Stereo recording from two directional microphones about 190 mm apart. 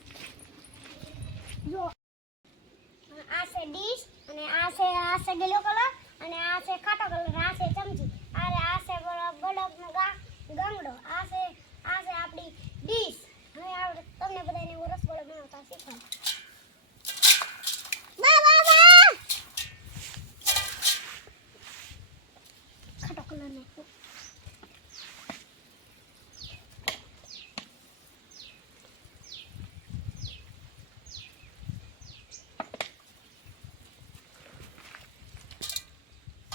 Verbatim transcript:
જો આ છે ડીશ અને આ છે આ છે ગેલો કલર અને આ છે ખાટો કલર આ છે ચમચી અરે આ છે બળદનો ગંગડો આ છે આ છે આપણી ડીશ હવે આપણે તમને બધાને હું રસગુલ્લા બનાવતા શીખવાડું બા બા બા ખાટો કલર ને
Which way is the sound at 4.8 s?
10° left (ahead or behind).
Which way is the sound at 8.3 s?
10° left (ahead or behind).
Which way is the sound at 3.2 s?
25° left (ahead or behind).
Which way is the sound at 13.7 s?
15° left (ahead or behind).